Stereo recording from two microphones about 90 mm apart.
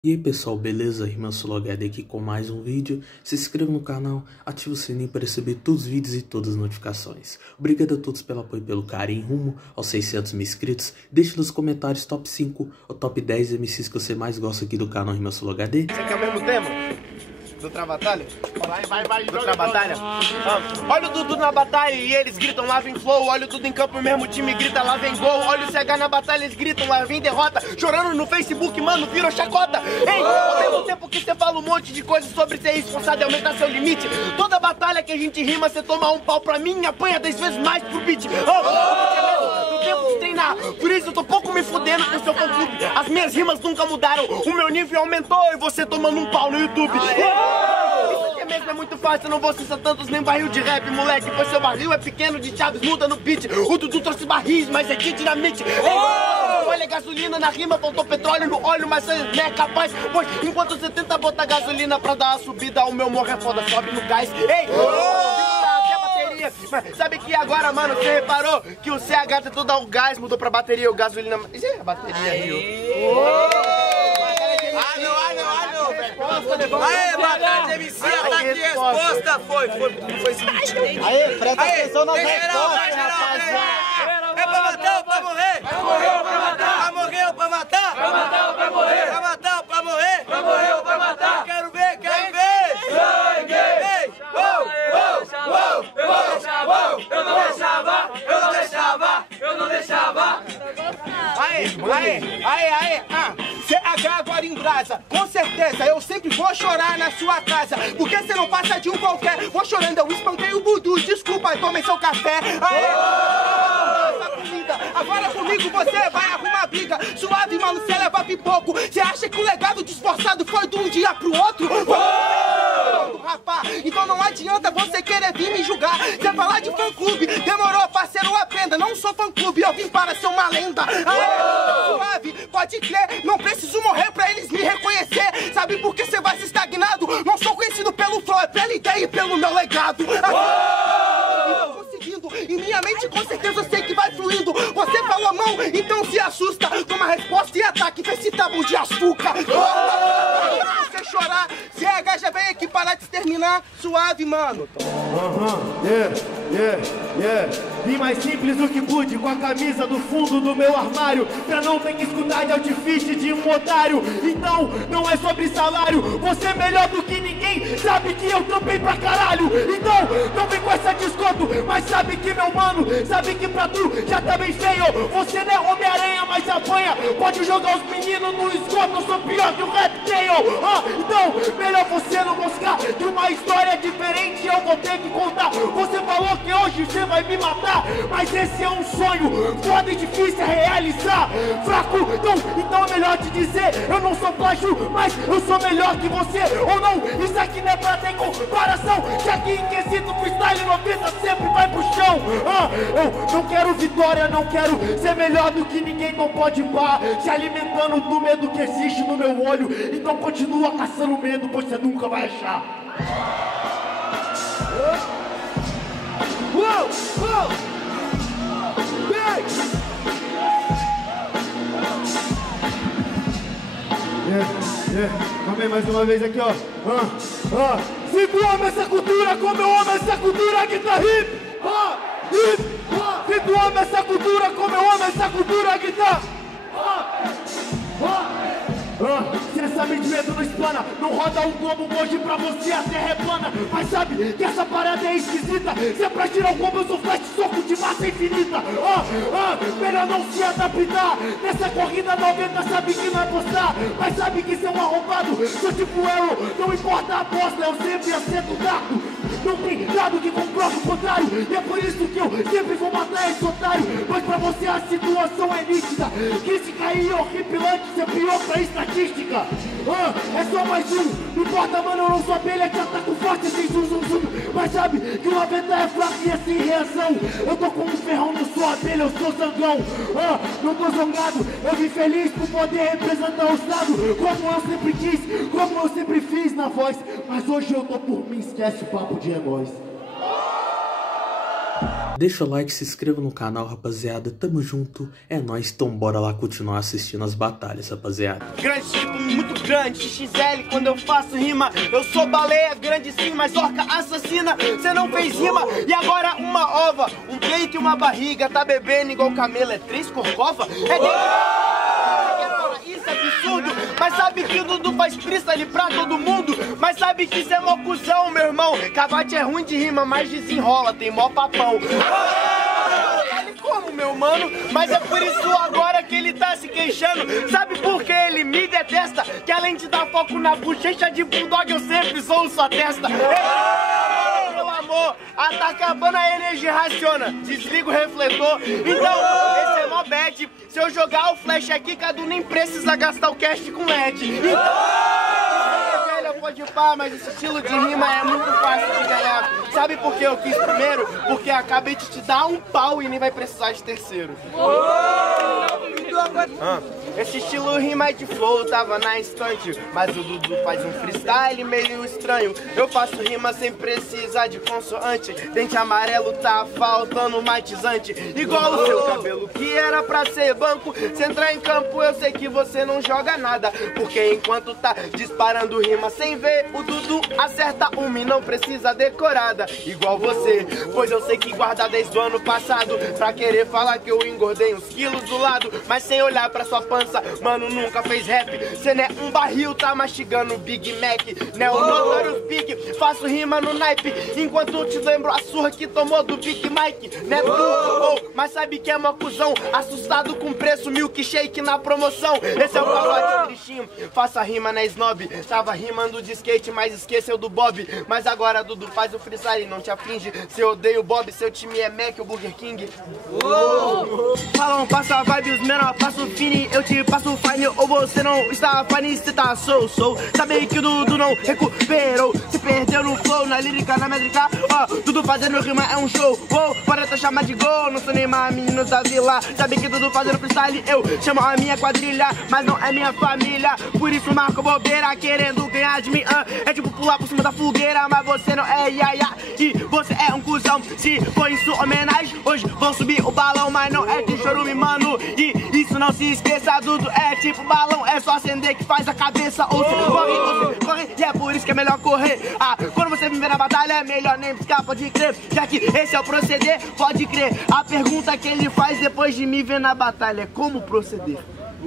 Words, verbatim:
E aí pessoal, beleza? RimanSoloHD aqui com mais um vídeo. Se inscreva no canal, ative o sininho para receber todos os vídeos e todas as notificações. Obrigado a todos pelo apoio e pelo carinho rumo aos seiscentos mil inscritos. Deixe nos comentários top cinco ou top dez M Cs que você mais gosta aqui do canal RimanSoloHD. Esse aqui é o mesmo tema do Trabatalha? Vai, vai, vai, do Trabatalha. Ah, olha o Dudu na batalha e eles gritam lá vem flow. Olha o Dudu em campo, o mesmo time grita lá vem gol. Olha o C H na batalha, eles gritam lá vem derrota. Chorando no Facebook, mano, virou chacota. Ei, ao mesmo tempo que você fala um monte de coisa sobre ser responsável e aumentar seu limite, toda batalha que a gente rima, você toma um pau pra mim e apanha dez vezes mais pro beat. Oh, do tempo de treinar, por isso eu tô pouco me fudendo com seu fã-clube. As minhas rimas nunca mudaram, o meu nível aumentou e você tomando um pau no YouTube. Isso aqui mesmo é muito fácil, eu não vou cessar tantos nem barril de rap, moleque, pois seu barril é pequeno de Chaves, muda no beat. O Dudu trouxe barris, mas é de dinamite. Ei, olha gasolina na rima, faltou petróleo no óleo, mas você não é capaz. Pois enquanto você tenta botar gasolina pra dar a subida, o meu morro é foda, sobe no gás. Ei, mas sabe que agora, mano, você reparou que o C H tentou dar o gás, mudou pra bateria, o gasolina... Isso é a bateria, viu? Ah, não, ah, não, ah, não, velho. Aê, batalha de M C, ataque de resposta, foi, foi, foi seguinte. Aê, presta atenção nas respostas, rapaziada. É pra matar ou pra morrer? Pra morrer ou pra matar? Pra morrer ou pra matar? Pra matar ou pra morrer? Pra matar ou pra morrer? Pra morrer ou pra matar? Quero ver, quero ver! Sangue! Ei! Uou! Uou! Uou! Eu não deixava! Eu não deixava! Eu não deixava! Eu não deixava! Aê! Aê! Aê! Aê! Ah! C H agora em brasa, com certeza eu sempre vou chorar na sua casa. Porque você não passa de um qualquer. Vou chorando, eu espanquei o Budu. Desculpa, tomei seu café. Aê! Agora comigo você vai arrumar briga. Suave, mano, você leva pipoco. Você acha que o legado de esforçado foi de um dia pro outro? Rapaz, então não adianta você querer vir me julgar. Você falar de fã-clube, demorou, parceiro, aprenda. Não sou fã-clube, eu vim para ser uma lenda. Aê, suave, pode crer, não preciso morrer pra eles me reconhecer. Sabe por que você vai ser estagnado? Não sou conhecido pelo flow, é pela ideia e pelo meu legado. Aê, conseguindo, em minha mente com certeza eu sei que vai fluindo. Você falou a mão, então se assusta. Toma resposta e ataque, vê se tá bom de açúcar. Você chorar, C H já vem aqui parar de exterminar. Suave, mano. Uhum, yeah, yeah, yeah. Vim mais simples do que pude, com a camisa do fundo do meu armário, pra não ter que escutar de outfit de um otário. Então, não é sobre salário, você é melhor do que ninguém, sabe que eu trampei pra caralho. Então, não vem com essa desconto, mas sabe que meu mano, sabe que pra tu já tá bem feio. Você não é Homem-Aranha, mas apanha, pode jogar os meninos no esgoto, eu sou pior que o Reptail. Ah, então, melhor você não buscar de uma história diferente, eu vou ter que contar. Você falou que hoje você vai me matar, mas esse é um sonho, foda e difícil é realizar. Fraco, então, então é melhor te dizer, eu não sou plágio, mas eu sou melhor que você. Ou não, isso aqui não é pra ter comparação, já que em quesito freestyle noventa sempre vai pro chão. Ah, eu não quero vitória, não quero ser melhor do que ninguém, não pode pá, se alimentando do medo que existe no meu olho. Então continua caçando medo, pois você nunca vai achar. Uou, uou. Yeah, yeah. Calma aí, mais uma vez aqui, ó. Ah, ah. Se tu ama essa cultura como eu amo essa cultura, guitarra hip, ah, hip, ah. Se tu ama essa cultura como eu amo essa cultura, guitarra, ah. Oh, oh, se essa mentira não explana, não roda um globo hoje pra você, a terra é plana. Mas sabe que essa parada é esquisita. Se é pra tirar o combo, eu sou flash, soco de massa infinita. Oh, oh, melhor não se adaptar. Nessa corrida noventa sabe que não é postar. Mas sabe que você é um arrombado, sou tipo Arrow. Não importa a aposta, eu sempre acerto dardo. Não tem dado que comprove o contrário. E é por isso que eu sempre vou matar esse otário. Mas pra você a situação é nítida. Crítica aí horripilante, isso é pior pra estatística. Oh, é só mais um. Não importa, mano, eu não sou abelha que ataca forte sem zum zum zum. Mas sabe que o noventa é fraco e é sem reação. Eu tô como um ferrão, não sou abelha, eu sou zangão. Oh, não tô zangado, eu vim feliz por poder representar o estado. Como eu sempre quis, como eu sempre fiz na voz. Mas hoje eu tô por mim, esquece o papo de heróis. Deixa o like, se inscreva no canal, rapaziada. Tamo junto, é nóis. Então bora lá continuar assistindo as batalhas, rapaziada. Grande tipo, muito grande, X L quando eu faço rima. Eu sou baleia, grande sim, mas orca assassina. Cê não fez rima, e agora uma ova, um peito e uma barriga. Tá bebendo igual camelo, é três corcova? É dentro... Isso é absurdo, mas sabe que o Dudu faz freestyle pra todo mundo. Mas sabe que isso é mó cuzão, meu irmão. Cavate é ruim de rima, mas desenrola, tem mó papão. Ele como, meu mano? Mas é por isso agora que ele tá se queixando. Sabe por que ele me detesta? Que além de dar foco na bochecha de bulldog, eu sempre sou sua testa. Meu amor, ah, tá acabando a energia, raciona. Desliga o refletor. Então, esse é mó bad. Se eu jogar o flash aqui, Cadu nem precisa gastar o cast com L E D. Então, velho, pode pá, mas esse estilo de rima é muito fácil de ganhar. Sabe por que eu quis primeiro? Porque acabei de te dar um pau e nem vai precisar de terceiro. Ah, esse estilo rima de flow tava na estante, mas o Dudu faz um freestyle meio estranho. Eu faço rima sem precisar de consoante. Dente amarelo tá faltando matizante. Igual o seu cabelo que era pra ser banco. Se entrar em campo eu sei que você não joga nada, porque enquanto tá disparando rima sem ver, o Dudu acerta uma e não precisa decorada. Igual você, pois eu sei que guarda desde o ano passado, pra querer falar que eu engordei uns quilos do lado. Mas sem olhar pra sua pança, mano, nunca fez rap. Cê não é um barril, tá mastigando Big Mac. Né, o Notorious Big, faço rima no naipe, enquanto te lembro a surra que tomou do Big Mike. Né, tu, oh, mas sabe que é uma cuzão, assustado com preço, milkshake na promoção. Esse é o calote tristinho, faça rima na snob. Tava rimando de skate, mas esqueceu do Bob. Mas agora Dudu faz o freestyle, não te aflige. Se eu odeio o Bob, seu time é Mac ou Burger King. Oh. Falam, passa a vibe, os menor, passo fine, eu te passo fine. Ou você não está fine, cê tá sou, sou. Sabe que o Dudu não recuperou, se perdeu no flow, na lírica, na métrica. Ó, oh, Dudu fazendo rima é um show. Oh, para te chamar de gol, não sou Neymar, meninos da vila. Sabe que Dudu fazendo freestyle, eu chamo a minha quadrilha, mas não é minha família. Por isso marco bobeira, querendo ganhar de mim. uh, É tipo pular por cima da fogueira, mas você não é iaia. E você é um cuzão, se foi em sua homenagem, hoje vou subir o balão, mas não é de chorume, mano. E isso não se esqueça, Dudu é tipo balão, é só acender que faz a cabeça. Ou se corre, ou se corre, e é por isso que é melhor correr. Ah, quando você me ver na batalha é melhor nem piscar, pode crer, já que esse é o proceder, pode crer. A pergunta que ele faz depois de me ver na batalha é como proceder.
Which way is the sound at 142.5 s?
5° right (ahead or behind).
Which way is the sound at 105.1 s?
5° left (ahead or behind).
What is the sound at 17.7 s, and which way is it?
Speech, centre (ahead or behind).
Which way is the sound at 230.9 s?
Centre (ahead or behind).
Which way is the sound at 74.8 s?
25° right (ahead or behind).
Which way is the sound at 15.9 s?
5° left (ahead or behind).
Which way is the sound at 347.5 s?
10° left (ahead or behind).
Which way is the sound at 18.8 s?
35° right (ahead or behind).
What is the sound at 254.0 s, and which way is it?
Music, centre (ahead or behind).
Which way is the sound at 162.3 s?
Centre (ahead or behind).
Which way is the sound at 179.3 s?
Centre (ahead or behind).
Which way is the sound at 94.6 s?
25° left (ahead or behind).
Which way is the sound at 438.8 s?
10° left (ahead or behind).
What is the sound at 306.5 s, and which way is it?
Speech, 10° left (ahead or behind).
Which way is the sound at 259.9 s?
Centre (ahead or behind).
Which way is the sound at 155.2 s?
Centre (ahead or behind).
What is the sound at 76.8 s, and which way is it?
A man's voice, 5° left (ahead or behind).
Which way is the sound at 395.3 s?
5° left (ahead or behind).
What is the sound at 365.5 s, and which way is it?
A man's voice, 15° left (ahead or behind).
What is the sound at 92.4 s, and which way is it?
Battle cry, 5° left (ahead or behind).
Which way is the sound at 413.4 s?
10° left (ahead or behind).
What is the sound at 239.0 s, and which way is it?
Music, centre (ahead or behind).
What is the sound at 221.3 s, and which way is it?
Music, centre (ahead or behind).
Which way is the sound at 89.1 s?
5° left (ahead or behind).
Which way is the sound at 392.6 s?
5° left (ahead or behind).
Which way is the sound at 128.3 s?
5° right (ahead or behind).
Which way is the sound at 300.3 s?
Centre (ahead or behind).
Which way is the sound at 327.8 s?
20° left (ahead or behind).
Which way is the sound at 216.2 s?
Centre (ahead or behind).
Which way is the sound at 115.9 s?
5° right (ahead or behind).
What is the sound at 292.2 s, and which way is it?
Speech, 30° left (ahead or behind).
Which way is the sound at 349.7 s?
5° left (ahead or behind).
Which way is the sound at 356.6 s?
10° left (ahead or behind).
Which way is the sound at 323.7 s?
5° left (ahead or behind).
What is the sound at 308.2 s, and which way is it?
Speech, 10° left (ahead or behind).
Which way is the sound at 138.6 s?
Centre (ahead or behind).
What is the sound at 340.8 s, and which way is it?
Speech, 5° left (ahead or behind).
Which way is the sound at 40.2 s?
5° right (ahead or behind).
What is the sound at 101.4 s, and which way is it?
Music, 20° right (ahead or behind).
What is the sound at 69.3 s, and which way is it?
Speech, 10° left (ahead or behind).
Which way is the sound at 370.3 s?
15° left (ahead or behind).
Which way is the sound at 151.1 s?
5° right (ahead or behind).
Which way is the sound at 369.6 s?
20° left (ahead or behind).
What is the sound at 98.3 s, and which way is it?
Battle cry, 50° left (ahead or behind).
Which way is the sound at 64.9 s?
25° right (ahead or behind).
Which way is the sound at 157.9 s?
Centre (ahead or behind).